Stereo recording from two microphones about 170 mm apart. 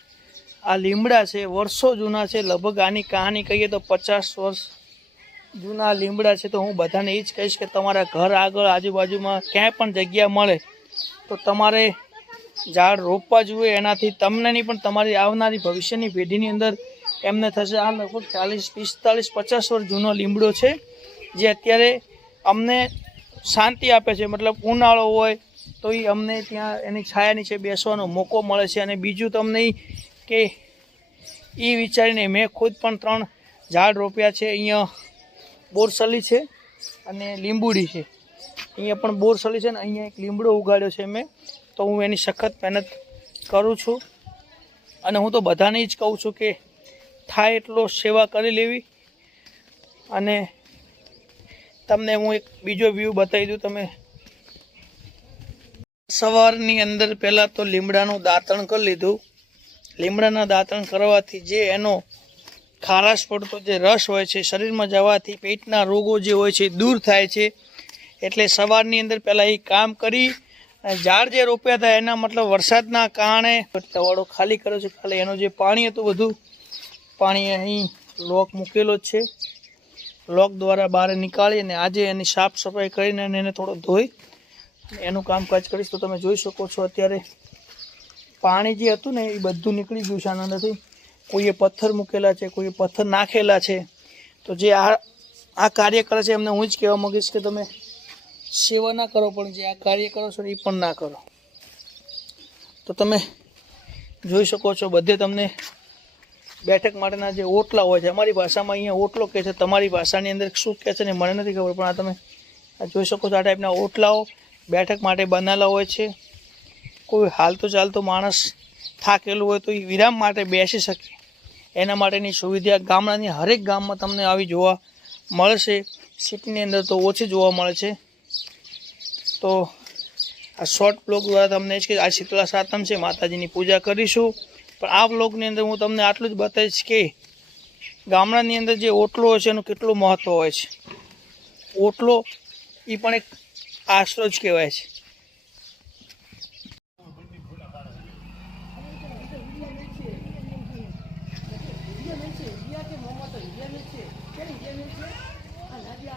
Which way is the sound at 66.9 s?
5° left (ahead or behind).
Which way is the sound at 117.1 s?
Centre (ahead or behind).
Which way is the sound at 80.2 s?
5° left (ahead or behind).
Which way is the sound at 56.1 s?
5° right (ahead or behind).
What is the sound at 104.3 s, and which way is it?
Speech, 10° left (ahead or behind).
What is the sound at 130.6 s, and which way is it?
Speech, centre (ahead or behind).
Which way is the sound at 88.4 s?
15° left (ahead or behind).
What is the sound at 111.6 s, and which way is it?
Speech, 15° left (ahead or behind).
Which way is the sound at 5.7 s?
10° right (ahead or behind).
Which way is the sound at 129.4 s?
Centre (ahead or behind).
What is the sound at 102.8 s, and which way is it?
Speech, 5° right (ahead or behind).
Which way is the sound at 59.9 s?
5° right (ahead or behind).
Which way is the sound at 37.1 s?
Centre (ahead or behind).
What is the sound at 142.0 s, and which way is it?
Speech, 5° left (ahead or behind).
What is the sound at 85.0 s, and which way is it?
Speech, 10° left (ahead or behind).